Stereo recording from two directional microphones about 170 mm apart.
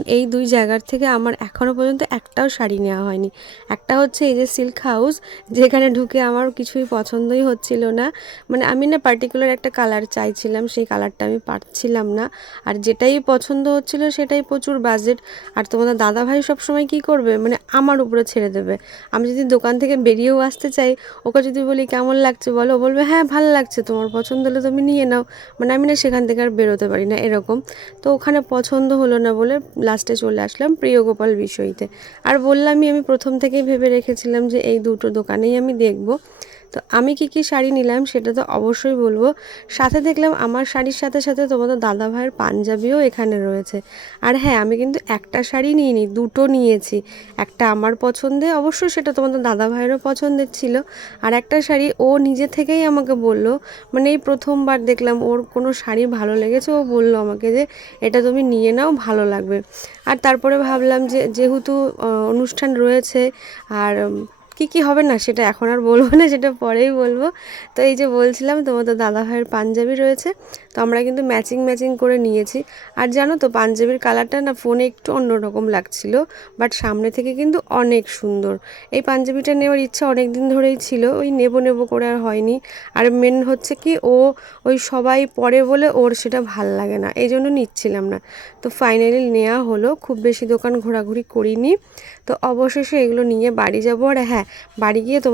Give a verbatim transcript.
এই দুই জায়গার থেকে আমার এখনও পর্যন্ত একটাও শাড়ি নেওয়া হয়নি। একটা হচ্ছে এই যে সিল্ক হাউস, যেখানে ঢুকে আমার কিছুই পছন্দই হচ্ছিল না, মানে আমি না পার্টিকুলার একটা কালার চাইছিলাম, সেই কালারটা আমি পাচ্ছিলাম না, আর যেটাই পছন্দ হচ্ছিল সেটাই প্রচুর বাজেট। আর তোমাদের দাদাভাই সবসময় কী করবে, মানে আমার উপরে ছেড়ে দেবে। আমি যদি দোকান থেকে বেরিয়েও আসতে চাই, ওকে যদি বলি কেমন লাগছে বলো, ও বলবে হ্যাঁ ভালো লাগছে, তোমার পছন্দ হলে তুমি নিয়ে নাও, মানে আমি না সেখান থেকে আর বেরোতে পারি না এরকম। তো ওখানে পছন্দ হলো না বলে লাস্টে চলে আসলাম প্রিয় গোপাল বিষয়তে। আর বললামই আমি প্রথম থেকেই ভেবে রেখেছিলাম যে এই দুটো দোকানেই আমি দেখব। তো আমি কি কি শাড়ি নিলাম সেটা তো অবশ্যই বলবো। সাথে দেখলাম আমার শাড়ির সাথে সাথে তোমাদের দাদা ভাইয়ের পাঞ্জাবিও এখানে রয়েছে। আর হ্যাঁ, আমি কিন্তু একটা শাড়ি নিইনি, দুটো নিয়েছি। একটা আমার পছন্দে, অবশ্যই সেটা তোমাদের দাদা ভাইয়েরও পছন্দের ছিল, আর একটা শাড়ি ও নিজে থেকেই আমাকে বলল, মানে এই প্রথমবার দেখলাম ওর কোনো শাড়ি ভালো লেগেছে, ও বলল আমাকে যে এটা তুমি নিয়ে নাও, ভালো লাগবে। আর তারপরে ভাবলাম যে যেহেতু অনুষ্ঠান রয়েছে আর কী কী হবে না সেটা এখন আর বলবো না, সেটা পরেই বলবো। তো এই যে বলছিলাম তোমাদের দাদা ভাইয়ের পাঞ্জাবি রয়েছে, তো আমরা কিন্তু ম্যাচিং ম্যাচিং করে নিয়েছি। আর জানো তো পাঞ্জাবির কালারটা না ফোনে একটু অন্যরকম লাগছিল, বাট সামনে থেকে কিন্তু অনেক সুন্দর। এই পাঞ্জাবিটা নেওয়ার ইচ্ছা অনেক দিন ধরেই ছিল, ওই নেবো নেবো করে আর হয়নি। আর মেন হচ্ছে কি, ও ওই সবাই পরে বলে ওর সেটা ভাল লাগে না, এই জন্য নিচ্ছিলাম না। তো ফাইনালি নেওয়া হলো, খুব বেশি দোকান ঘোরাঘুরি করিনি। তো অবশেষে এগুলো নিয়ে বাড়ি যাবো। আর হ্যাঁ, বাড়ি গিয়ে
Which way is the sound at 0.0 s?
35° right (ahead or behind).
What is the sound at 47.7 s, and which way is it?
Speech, 25° right (ahead or behind).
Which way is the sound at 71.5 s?
20° right (ahead or behind).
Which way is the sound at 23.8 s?
25° right (ahead or behind).